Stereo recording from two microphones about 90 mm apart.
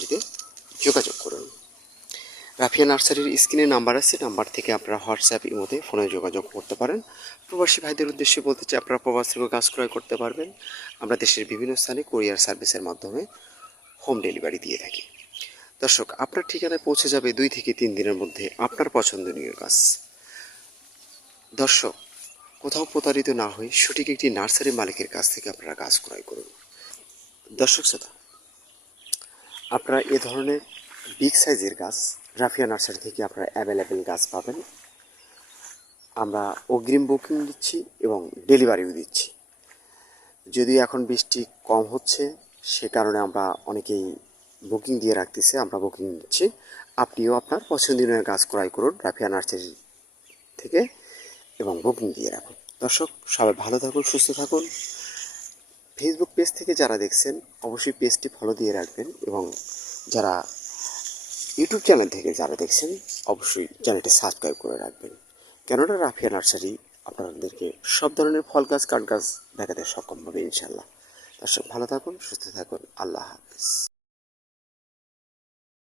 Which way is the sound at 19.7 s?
35° left (ahead or behind).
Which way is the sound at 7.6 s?
35° left (ahead or behind).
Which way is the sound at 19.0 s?
35° left (ahead or behind).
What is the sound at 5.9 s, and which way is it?
Speech, 50° left (ahead or behind).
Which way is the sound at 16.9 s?
40° left (ahead or behind).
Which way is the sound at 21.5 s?
40° left (ahead or behind).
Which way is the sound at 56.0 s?
40° left (ahead or behind).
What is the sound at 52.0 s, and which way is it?
Speech, 60° left (ahead or behind).